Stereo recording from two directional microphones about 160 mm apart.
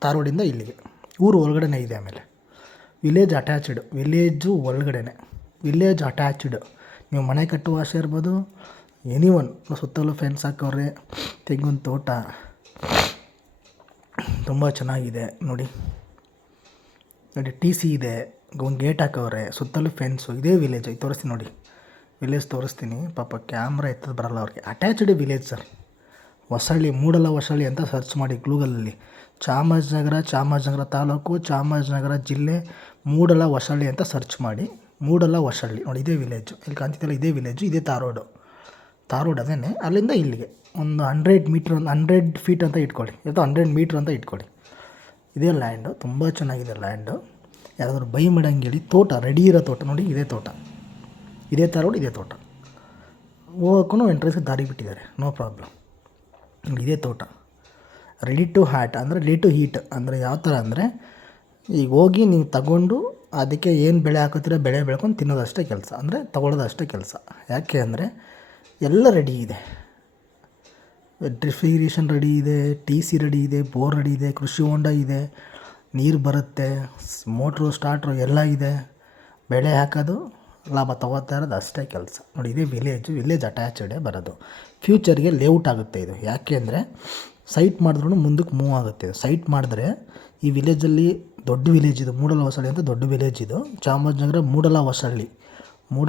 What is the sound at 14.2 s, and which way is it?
Speech, centre (ahead or behind).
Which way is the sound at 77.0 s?
15° left (ahead or behind).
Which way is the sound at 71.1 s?
20° left (ahead or behind).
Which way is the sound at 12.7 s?
Centre (ahead or behind).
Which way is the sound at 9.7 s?
5° left (ahead or behind).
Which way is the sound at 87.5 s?
30° left (ahead or behind).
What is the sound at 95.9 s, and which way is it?
Speech, 20° left (ahead or behind).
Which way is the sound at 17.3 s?
10° left (ahead or behind).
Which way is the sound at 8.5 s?
15° left (ahead or behind).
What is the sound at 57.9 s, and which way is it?
Speech, 25° left (ahead or behind).